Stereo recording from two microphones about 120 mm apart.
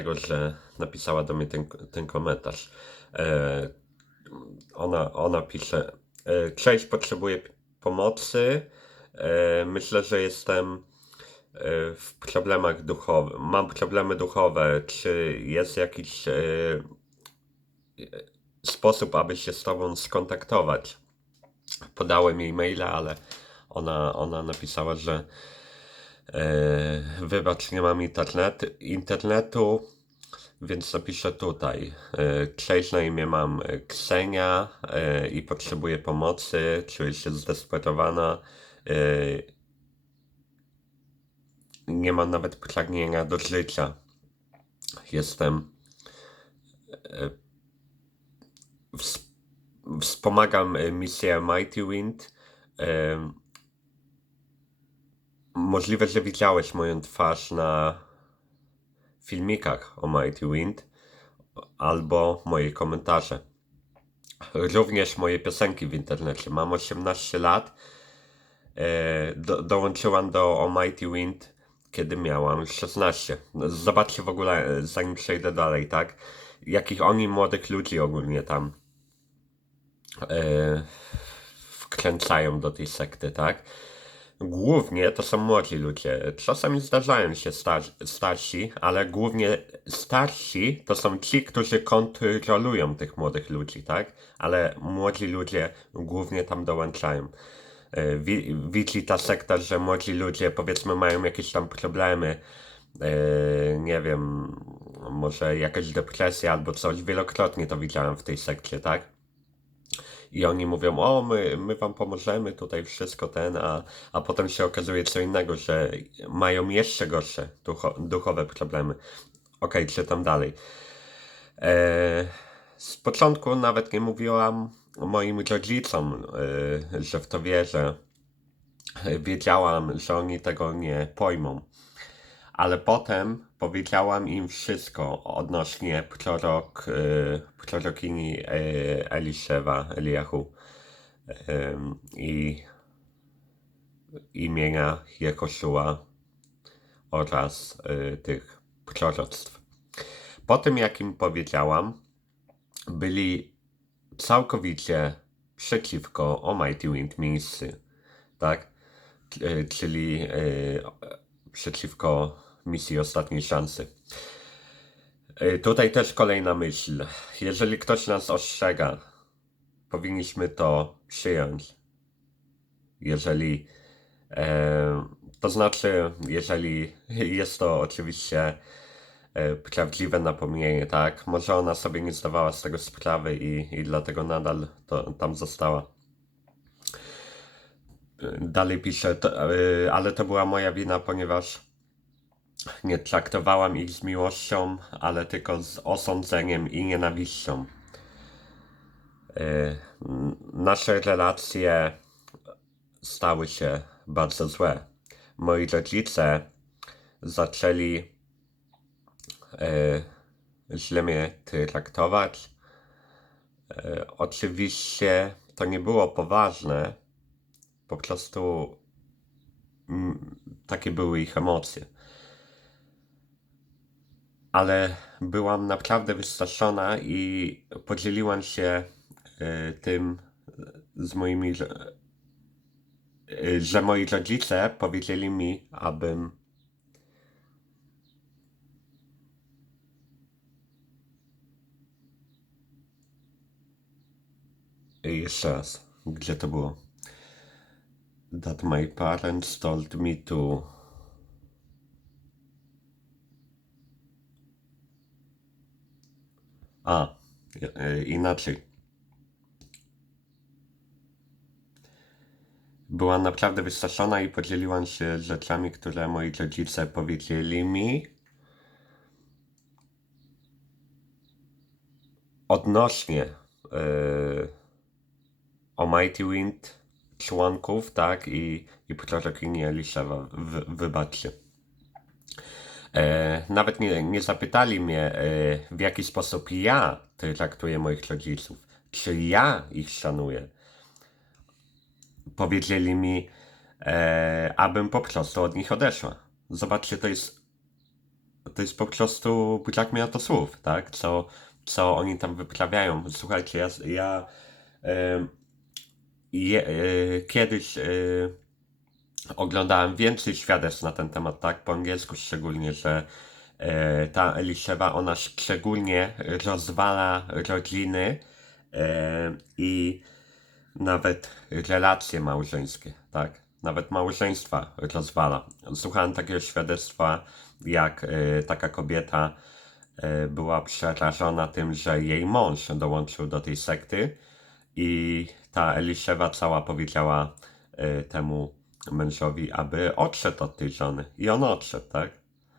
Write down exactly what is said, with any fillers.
że napisała do mnie ten, ten komentarz. E, ona, ona pisze: e, cześć, potrzebuję pomocy. E, myślę, że jestem e, w problemach duchowych. Mam problemy duchowe. Czy jest jakiś e, sposób, aby się z tobą skontaktować? Podałem jej maila, ale ona, ona napisała, że e, wybacz, nie mam internetu, internetu, więc napiszę tutaj. E, cześć, na imię mam Ksenia e, i potrzebuję pomocy, czuję się zdesperowana. E, nie mam nawet pragnienia do życia. Jestem e, w Wspomagam misję Mighty Wind. E, możliwe, że widziałeś moją twarz na filmikach o Mighty Wind albo moje komentarze. Również moje piosenki w internecie. Mam osiemnaście lat. E, do, dołączyłam do o Mighty Wind, kiedy miałam szesnaście. Zobaczcie w ogóle, zanim przejdę dalej, tak? Jakich oni młodych ludzi ogólnie tam Yy, wkręcają do tej sekty, tak? Głównie to są młodzi ludzie. Czasami zdarzają się star starsi, ale głównie starsi to są ci, którzy kontrolują tych młodych ludzi, tak? Ale młodzi ludzie głównie tam dołączają. Yy, wi widzi ta sekta, że młodzi ludzie, powiedzmy, mają jakieś tam problemy, yy, nie wiem, może jakaś depresja albo coś. Wielokrotnie to widziałem w tej sekcie, tak? I oni mówią: o, my, my wam pomożemy, tutaj wszystko ten, a, a potem się okazuje co innego, że mają jeszcze gorsze ducho, duchowe problemy. Okej, okay, czytam dalej. E, z początku nawet nie mówiłam moim rodzicom, e, że w to wierzę. Wiedziałam, że oni tego nie pojmą. Ale potem powiedziałam im wszystko odnośnie prorok, y, prorokini y, Eliszewa, Eliahu y, i imienia Jehoszua oraz y, tych proroctw. Po tym, jak im powiedziałam, byli całkowicie przeciwko o Mighty Wind miejscy, tak? Y, czyli y, przeciwko misji Ostatniej Szansy. Tutaj też kolejna myśl. Jeżeli ktoś nas ostrzega, powinniśmy to przyjąć. Jeżeli e, to znaczy, jeżeli jest to oczywiście e, prawdziwe napomnienie, tak? Może ona sobie nie zdawała z tego sprawy i, i dlatego nadal to, tam została. Dalej pisze, to, e, ale to była moja wina, ponieważ nie traktowałam ich z miłością, ale tylko z osądzeniem i nienawiścią. E, nasze relacje stały się bardzo złe. Moi rodzice zaczęli e, źle mnie traktować. E, oczywiście to nie było poważne, po prostu m, takie były ich emocje. Ale byłam naprawdę wystraszona i podzieliłam się e, tym z moimi że moi rodzice powiedzieli mi, abym jeszcze raz, gdzie to było? That my parents told me to a, inaczej. Byłam naprawdę wystraszona i podzieliłam się rzeczami, które moi rodzice powiedzieli mi odnośnie yy, Almighty Wind, członków, tak, i, i prorokini Eliszewa, wybaczcie. E, nawet nie, nie zapytali mnie, e, w jaki sposób ja traktuję moich rodziców, czy ja ich szanuję. Powiedzieli mi, e, abym po prostu od nich odeszła. Zobaczcie, to jest to jest po prostu brak mi na to słów, tak? Co, co oni tam wyprawiają. Słuchajcie, ja, ja e, je, e, kiedyś e, oglądałem więcej świadectw na ten temat, tak? Po angielsku szczególnie, że e, ta Eliszewa, ona szczególnie rozwala rodziny e, i nawet relacje małżeńskie, tak? Nawet małżeństwa rozwala. Słuchałem takiego świadectwa, jak y, taka kobieta y, była przerażona tym, że jej mąż dołączył do tej sekty i ta Eliszewa cała powiedziała y, temu mężowi, aby odszedł od tej żony. I on odszedł, tak?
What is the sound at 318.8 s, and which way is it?
Speech, 50° left (ahead or behind).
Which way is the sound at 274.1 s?
5° left (ahead or behind).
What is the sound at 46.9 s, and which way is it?
Speech, centre (ahead or behind).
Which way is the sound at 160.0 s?
10° left (ahead or behind).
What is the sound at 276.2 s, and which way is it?
Speech, 10° left (ahead or behind).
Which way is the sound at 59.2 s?
5° left (ahead or behind).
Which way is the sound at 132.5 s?
Centre (ahead or behind).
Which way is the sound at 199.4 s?
10° left (ahead or behind).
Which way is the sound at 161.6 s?
10° left (ahead or behind).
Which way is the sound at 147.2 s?
5° left (ahead or behind).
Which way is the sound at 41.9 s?
Centre (ahead or behind).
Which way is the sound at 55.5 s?
5° left (ahead or behind).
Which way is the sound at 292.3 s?
5° left (ahead or behind).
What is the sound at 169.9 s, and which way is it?
Speech, 10° left (ahead or behind).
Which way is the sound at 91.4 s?
10° left (ahead or behind).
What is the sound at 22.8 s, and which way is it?
Speech, 10° left (ahead or behind).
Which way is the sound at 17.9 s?
Centre (ahead or behind).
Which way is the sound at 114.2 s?
10° left (ahead or behind).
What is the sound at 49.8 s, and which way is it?
Speech, centre (ahead or behind).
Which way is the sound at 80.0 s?
10° left (ahead or behind).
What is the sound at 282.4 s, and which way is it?
Speech, 10° left (ahead or behind).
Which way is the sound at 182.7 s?
10° left (ahead or behind).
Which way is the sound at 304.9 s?
30° left (ahead or behind).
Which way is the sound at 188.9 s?
10° left (ahead or behind).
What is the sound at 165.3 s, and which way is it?
Speech, 15° left (ahead or behind).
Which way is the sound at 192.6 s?
10° left (ahead or behind).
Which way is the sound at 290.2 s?
10° left (ahead or behind).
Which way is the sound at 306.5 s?
20° left (ahead or behind).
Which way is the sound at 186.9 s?
10° left (ahead or behind).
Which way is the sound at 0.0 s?
10° left (ahead or behind).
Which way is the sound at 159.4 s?
5° left (ahead or behind).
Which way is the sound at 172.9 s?
10° left (ahead or behind).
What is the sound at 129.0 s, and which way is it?
Speech, 5° left (ahead or behind).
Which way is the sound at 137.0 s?
5° left (ahead or behind).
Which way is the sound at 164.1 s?
10° left (ahead or behind).